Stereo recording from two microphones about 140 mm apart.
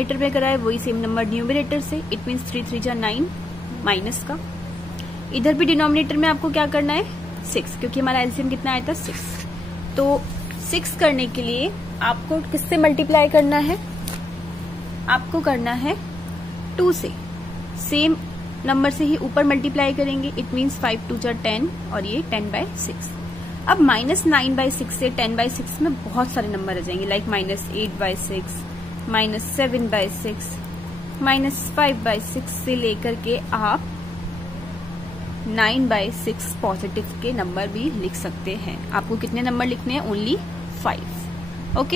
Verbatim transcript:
Numerator में करा है वही सेम नंबर न्यूमरेटर से, इट मीन्स थ्री थ्री जा नाइन माइनस का। इधर भी डिनोमिनेटर में आपको क्या करना है सिक्स, क्योंकि हमारा एलसीएम कितना आया था सिक्स। तो सिक्स करने के लिए आपको किससे मल्टीप्लाई करना है, आपको करना है टू से, सेम नंबर से ही ऊपर मल्टीप्लाई करेंगे, इट मीन्स फाइव टू जा टेन और ये टेन बाय सिक्स। अब माइनस नाइन बाय सिक्स से टेन बाय सिक्स में बहुत सारे नंबर आ जाएंगे, like minus eight by six, minus seven by six, minus five by six से लेकर के आप नाइन बाय सिक्स पॉजिटिव के नंबर भी लिख सकते हैं। आपको कितने नंबर लिखने हैं, ओनली फाइव। ओके।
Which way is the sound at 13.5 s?
Centre (ahead or behind).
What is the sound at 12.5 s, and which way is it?
A woman's voice, 10° right (ahead or behind).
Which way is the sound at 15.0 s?
5° right (ahead or behind).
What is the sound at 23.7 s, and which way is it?
A woman's voice, 10° left (ahead or behind).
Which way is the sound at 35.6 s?
Centre (ahead or behind).